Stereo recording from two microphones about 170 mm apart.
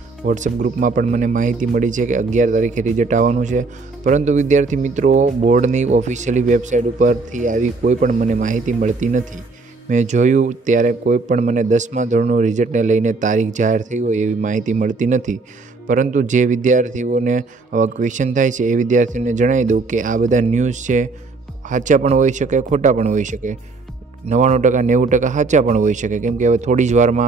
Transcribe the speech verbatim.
WhatsApp ગ્રુપમાં પણ મને માહિતી મળી છે કે અગિયાર તારીખે રિઝલ્ટ આવવાનું છે, પરંતુ વિદ્યાર્થી મિત્રો બોર્ડની ઓફિશિયલી વેબસાઇટ ઉપરથી આવી કોઈ પણ મને માહિતી મળતી નથી। મેં જોયું ત્યારે કોઈ પણ મને દસમા ધોરણનું રિઝલ્ટને લઈને તારીખ જાહેર થઈ હોય એવી માહિતી મળતી નથી। પરંતુ જે વિદ્યાર્થીઓને આવા ક્વેશ્ચન થાય છે એ વિદ્યાર્થીઓને જણાવી દઉં કે આ બધા ન્યૂઝ છે, સાચા પણ હોઈ શકે, ખોટા પણ હોઈ શકે, નવ્વાણું ટકા નેવું ટકા સાચા પણ હોઈ શકે, કેમ કે હવે થોડી જ વારમાં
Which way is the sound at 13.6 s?
45° right (ahead or behind).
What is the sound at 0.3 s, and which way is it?
Speech, 45° right (ahead or behind).